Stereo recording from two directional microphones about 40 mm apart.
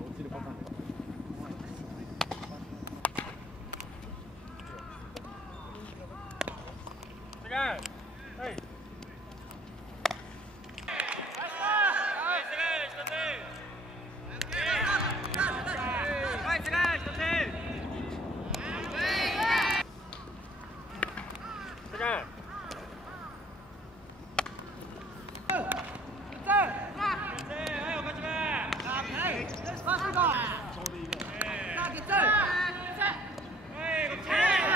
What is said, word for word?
落ちるパターンで。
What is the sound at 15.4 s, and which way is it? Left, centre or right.
Music, right.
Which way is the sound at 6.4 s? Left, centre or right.
Centre.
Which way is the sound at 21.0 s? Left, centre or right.
Left.